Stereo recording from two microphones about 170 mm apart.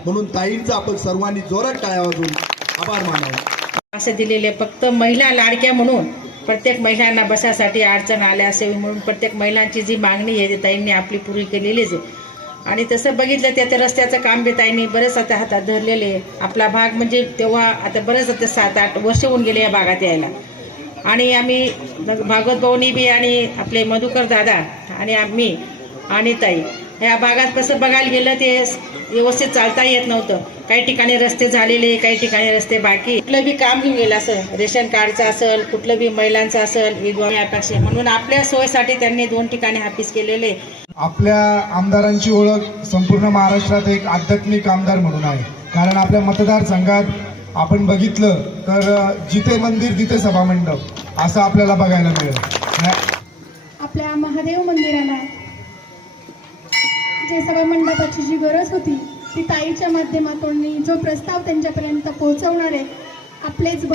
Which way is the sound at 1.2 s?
30° left (ahead or behind).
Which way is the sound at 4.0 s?
50° left (ahead or behind).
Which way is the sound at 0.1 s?
30° left (ahead or behind).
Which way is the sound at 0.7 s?
30° left (ahead or behind).